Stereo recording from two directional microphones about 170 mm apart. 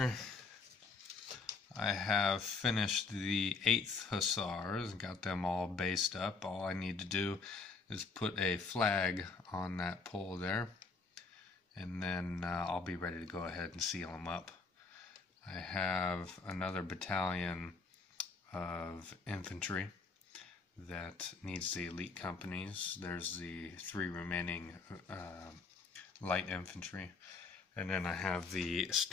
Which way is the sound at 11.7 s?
5° left (ahead or behind).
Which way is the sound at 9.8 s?
5° left (ahead or behind).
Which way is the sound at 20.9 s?
5° left (ahead or behind).